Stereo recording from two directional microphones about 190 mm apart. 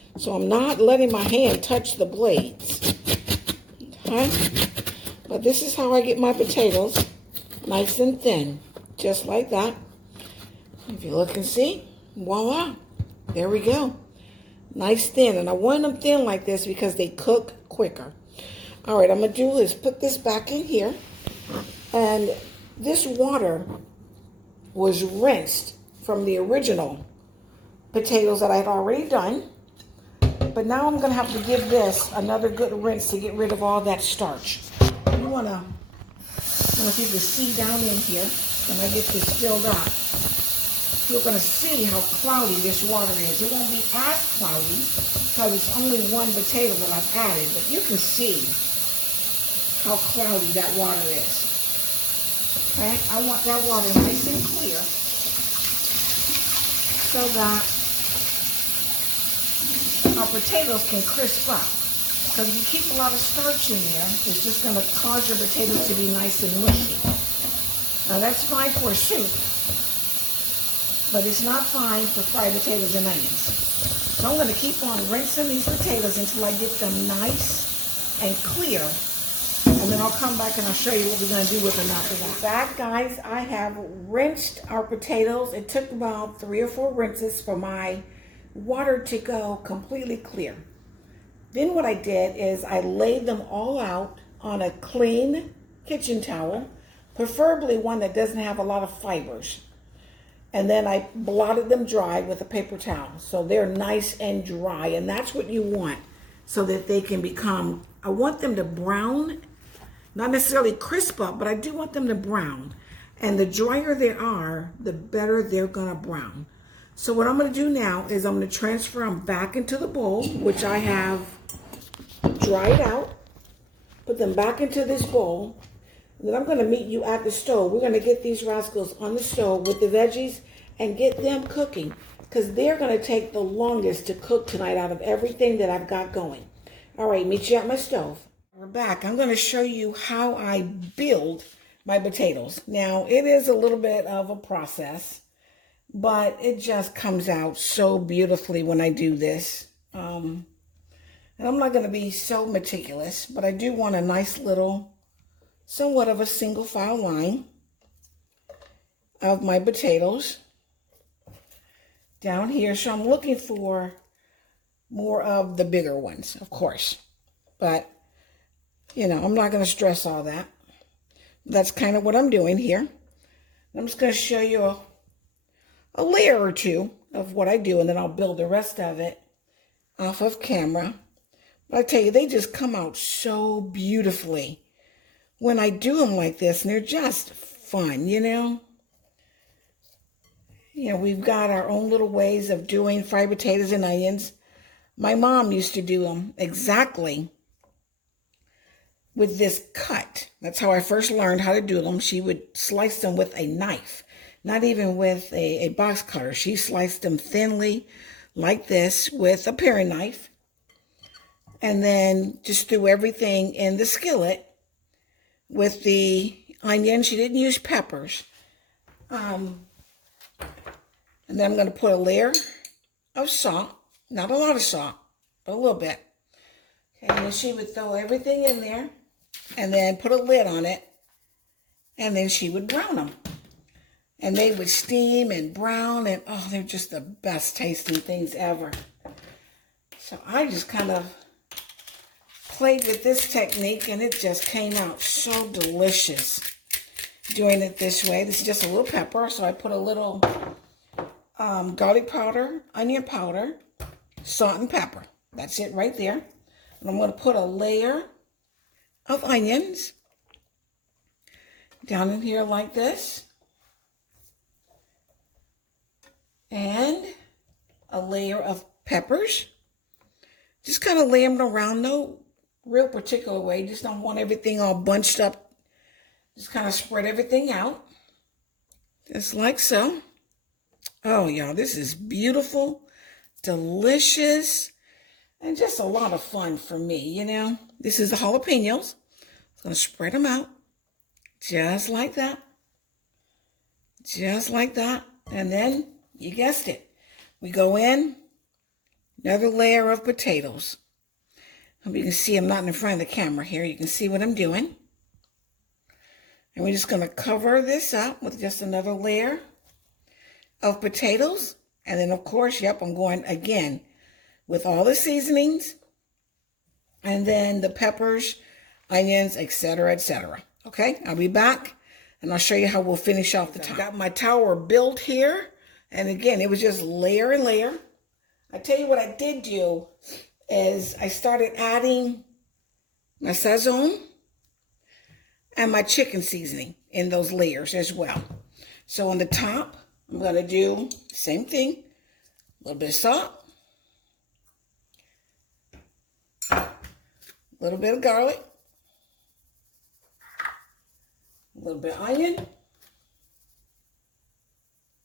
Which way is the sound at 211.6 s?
60° left (ahead or behind).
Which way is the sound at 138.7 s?
60° left (ahead or behind).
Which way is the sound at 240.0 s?
60° left (ahead or behind).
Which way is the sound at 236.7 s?
60° left (ahead or behind).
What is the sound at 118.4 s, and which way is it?
A woman's voice, 15° left (ahead or behind).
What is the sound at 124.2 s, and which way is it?
A woman's voice, 10° left (ahead or behind).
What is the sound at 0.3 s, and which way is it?
Speech, 5° left (ahead or behind).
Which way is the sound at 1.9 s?
5° left (ahead or behind).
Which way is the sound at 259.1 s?
60° left (ahead or behind).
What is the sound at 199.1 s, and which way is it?
Speech, 60° left (ahead or behind).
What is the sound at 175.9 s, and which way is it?
Speech, 50° left (ahead or behind).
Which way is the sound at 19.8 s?
15° left (ahead or behind).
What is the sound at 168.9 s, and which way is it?
Speech, 50° left (ahead or behind).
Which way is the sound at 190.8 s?
55° left (ahead or behind).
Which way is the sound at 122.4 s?
Centre (ahead or behind).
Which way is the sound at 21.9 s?
10° right (ahead or behind).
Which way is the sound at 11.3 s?
5° left (ahead or behind).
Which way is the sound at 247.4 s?
60° left (ahead or behind).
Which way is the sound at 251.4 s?
60° left (ahead or behind).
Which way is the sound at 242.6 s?
60° left (ahead or behind).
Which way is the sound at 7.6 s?
5° left (ahead or behind).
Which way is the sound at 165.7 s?
55° left (ahead or behind).